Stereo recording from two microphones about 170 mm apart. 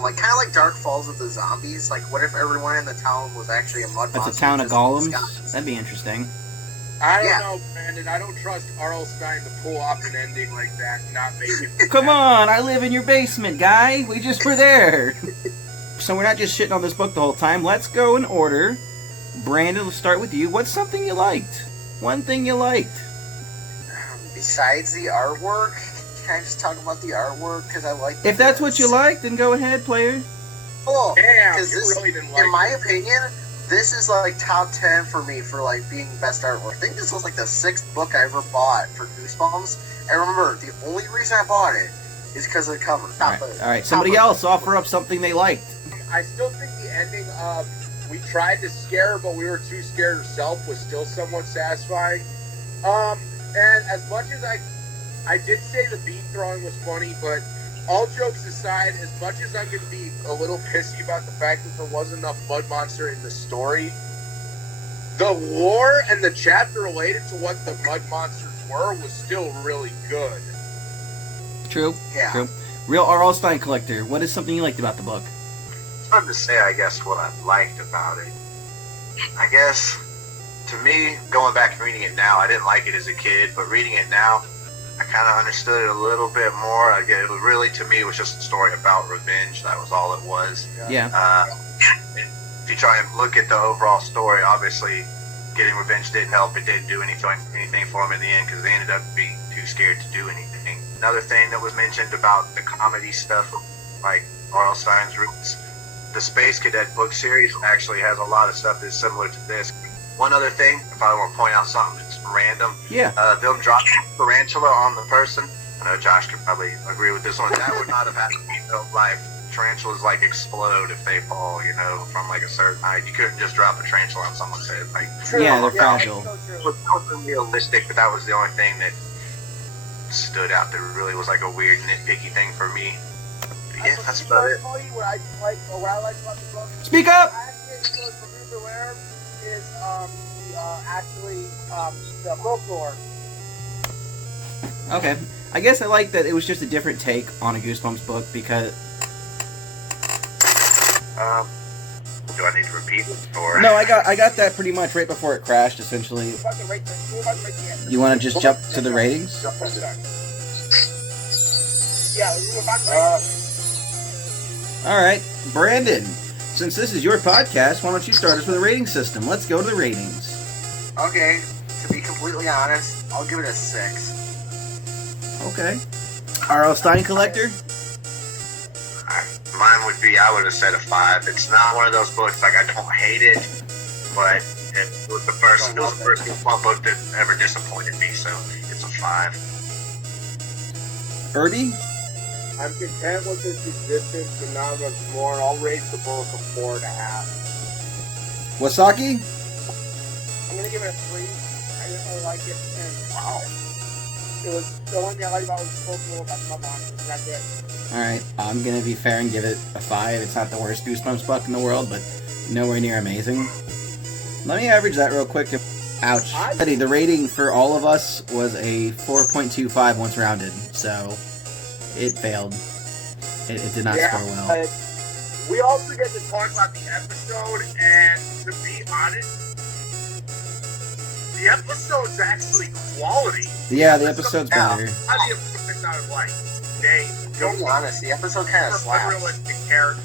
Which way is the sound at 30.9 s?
5° left (ahead or behind).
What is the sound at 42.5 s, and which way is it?
Speech, 5° left (ahead or behind).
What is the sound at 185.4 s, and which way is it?
Speech, 15° left (ahead or behind).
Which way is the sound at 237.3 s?
15° left (ahead or behind).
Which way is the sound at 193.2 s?
55° right (ahead or behind).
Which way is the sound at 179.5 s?
15° left (ahead or behind).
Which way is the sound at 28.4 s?
35° right (ahead or behind).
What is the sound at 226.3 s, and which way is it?
Speech, 15° left (ahead or behind).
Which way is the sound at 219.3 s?
25° right (ahead or behind).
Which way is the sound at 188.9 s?
15° left (ahead or behind).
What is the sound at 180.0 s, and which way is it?
Speech, 15° left (ahead or behind).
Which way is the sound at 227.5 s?
55° right (ahead or behind).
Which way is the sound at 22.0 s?
30° right (ahead or behind).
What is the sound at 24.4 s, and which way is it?
Speech, 5° left (ahead or behind).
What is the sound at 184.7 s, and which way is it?
Music, 50° right (ahead or behind).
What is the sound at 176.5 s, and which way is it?
Speech, 10° right (ahead or behind).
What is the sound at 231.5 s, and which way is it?
Speech, 15° left (ahead or behind).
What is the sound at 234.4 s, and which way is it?
Speech, 15° left (ahead or behind).